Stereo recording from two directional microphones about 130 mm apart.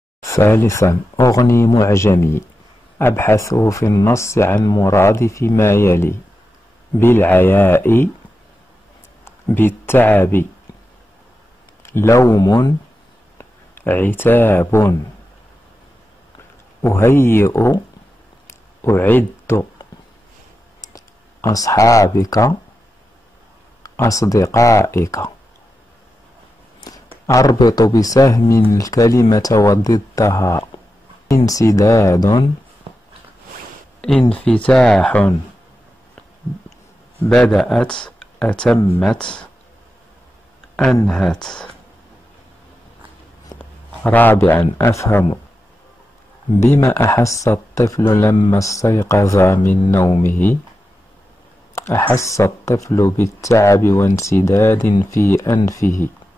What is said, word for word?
ثالثا أغني معجمي أبحث في النص عن مرادف ما يلي: بالعياء، بالتعب، لوم، عتاب. أهيئ، أعد، أصحابك، أصدقائك. أربط بسهم الكلمة وضدها: انسداد، انفتاح، بدأت، أتمت، أنهت. رابعا أفهم: بما أحس الطفل لما استيقظ من نومه؟ أحس الطفل بالتعب وانسداد في أنفه.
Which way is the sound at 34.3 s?
10° left (ahead or behind).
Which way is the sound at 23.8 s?
25° left (ahead or behind).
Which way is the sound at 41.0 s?
5° left (ahead or behind).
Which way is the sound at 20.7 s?
30° left (ahead or behind).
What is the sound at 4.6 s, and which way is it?
Speech, 30° left (ahead or behind).